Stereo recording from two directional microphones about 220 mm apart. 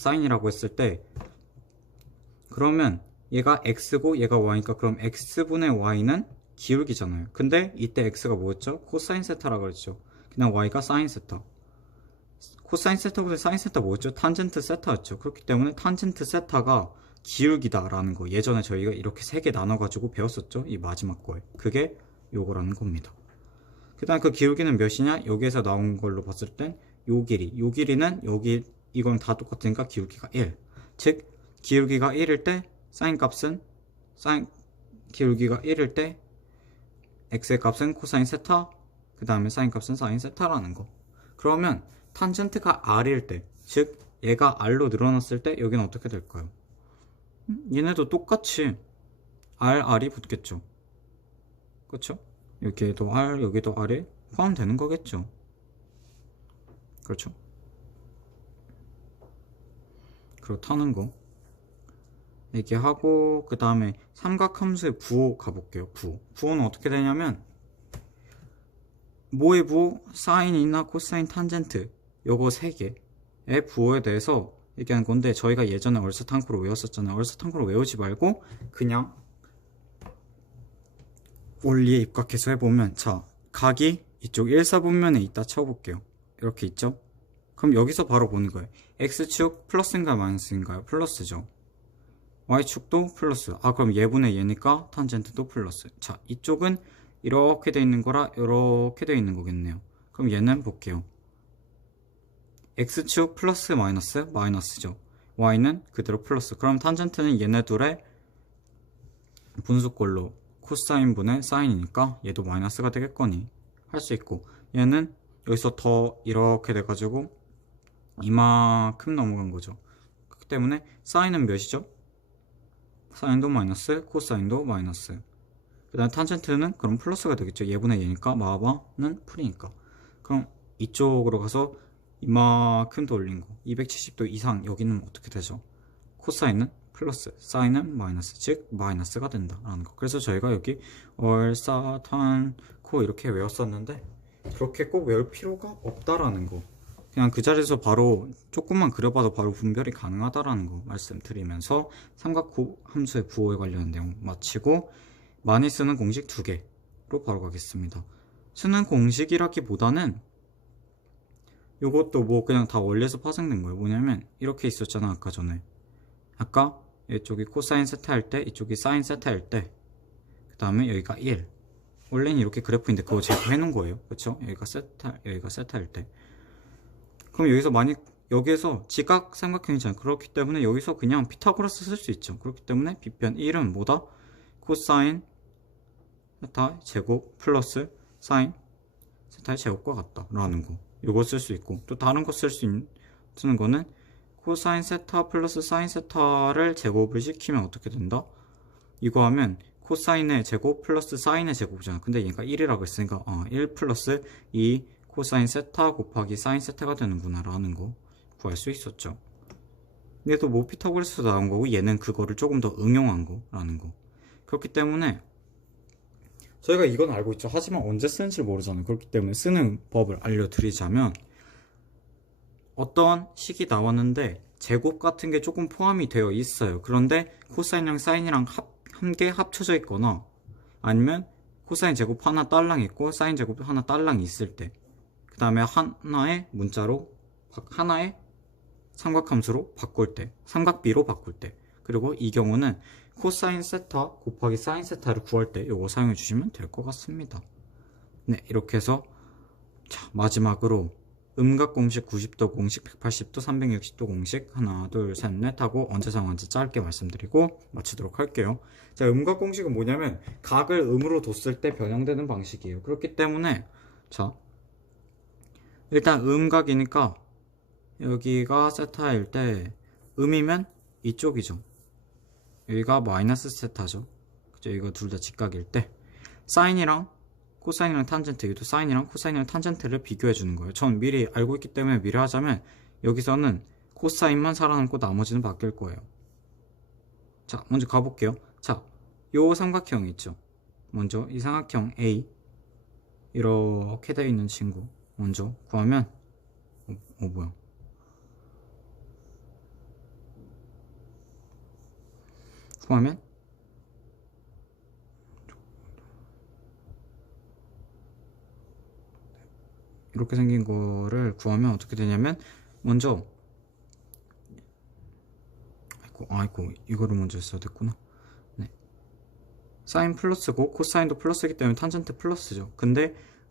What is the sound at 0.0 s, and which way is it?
Speech, 55° right (ahead or behind).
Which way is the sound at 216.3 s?
45° right (ahead or behind).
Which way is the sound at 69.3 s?
60° right (ahead or behind).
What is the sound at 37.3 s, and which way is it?
Speech, 55° right (ahead or behind).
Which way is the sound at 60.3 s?
60° right (ahead or behind).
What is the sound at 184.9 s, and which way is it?
Speech, 60° right (ahead or behind).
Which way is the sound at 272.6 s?
65° right (ahead or behind).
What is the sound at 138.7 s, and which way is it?
Speech, 60° right (ahead or behind).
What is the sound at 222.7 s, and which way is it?
Speech, 55° right (ahead or behind).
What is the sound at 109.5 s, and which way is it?
Speech, 60° right (ahead or behind).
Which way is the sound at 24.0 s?
55° right (ahead or behind).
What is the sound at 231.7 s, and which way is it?
Speech, 60° right (ahead or behind).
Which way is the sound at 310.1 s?
60° right (ahead or behind).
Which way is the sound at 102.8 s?
60° right (ahead or behind).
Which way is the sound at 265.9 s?
60° right (ahead or behind).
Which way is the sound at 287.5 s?
55° right (ahead or behind).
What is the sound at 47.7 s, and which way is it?
Speech, 60° right (ahead or behind).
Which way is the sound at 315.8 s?
60° right (ahead or behind).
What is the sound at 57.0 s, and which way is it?
Speech, 60° right (ahead or behind).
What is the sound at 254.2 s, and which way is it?
Speech, 60° right (ahead or behind).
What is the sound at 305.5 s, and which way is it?
Finger snapping, 55° right (ahead or behind).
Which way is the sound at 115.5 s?
60° right (ahead or behind).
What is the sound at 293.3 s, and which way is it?
Speech, 60° right (ahead or behind).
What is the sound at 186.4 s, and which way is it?
Speech, 60° right (ahead or behind).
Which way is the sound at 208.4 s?
60° right (ahead or behind).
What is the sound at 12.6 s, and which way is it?
Speech, 50° right (ahead or behind).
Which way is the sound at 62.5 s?
60° right (ahead or behind).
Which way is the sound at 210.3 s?
60° right (ahead or behind).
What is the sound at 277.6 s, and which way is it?
Speech, 60° right (ahead or behind).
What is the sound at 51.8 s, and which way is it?
Speech, 60° right (ahead or behind).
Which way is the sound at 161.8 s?
60° right (ahead or behind).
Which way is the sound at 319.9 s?
55° right (ahead or behind).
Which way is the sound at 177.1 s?
55° right (ahead or behind).